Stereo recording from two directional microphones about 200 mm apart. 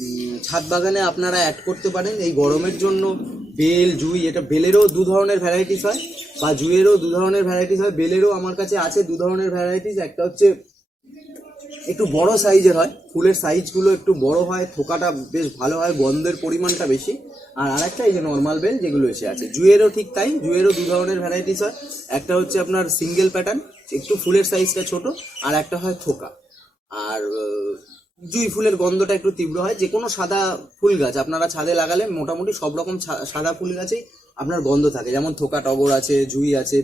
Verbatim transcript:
ছাদ বাগানে আপনারা অ্যাড করতে পারেন। এই গরমের জন্য বেল, জুই, এটা বেলেরও দু ধরনের ভ্যারাইটিস হয় বা জুইয়েরও দু ধরনের ভ্যারাইটিস হয়। বেলেরও আমার কাছে আছে দু ধরনের ভ্যারাইটিস। একটা হচ্ছে একটু বড় সাইজের হয়, ফুলের সাইজগুলো একটু বড় হয়, থোকাটা বেশ ভালো হয়, গন্ধের পরিমাণটা বেশি। আর আরেকটা এই যে নর্মাল বেল যেগুলো এসে আছে, জুইয়েরও ঠিক তাই। জুইয়েরও দু ধরনের ভ্যারাইটিস হয়, একটা হচ্ছে আপনার সিঙ্গেল প্যাটার্ন, একটু ফুলের সাইজটা ছোট, আর একটা হয় থোকা। আর জুই ফুলের গন্ধটা একটু তীব্র হয়। যে কোনো সাদা ফুল গাছ আপনারা ছাদে লাগালে মোটামুটি সব রকম সাদা ফুল গাছেই আপনার গন্ধ থাকে, যেমন থোকা টগর আছে, জুই আছে,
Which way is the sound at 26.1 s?
15° right (ahead or behind).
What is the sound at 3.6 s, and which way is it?
A man's voice, centre (ahead or behind).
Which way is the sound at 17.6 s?
Centre (ahead or behind).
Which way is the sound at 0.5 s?
Centre (ahead or behind).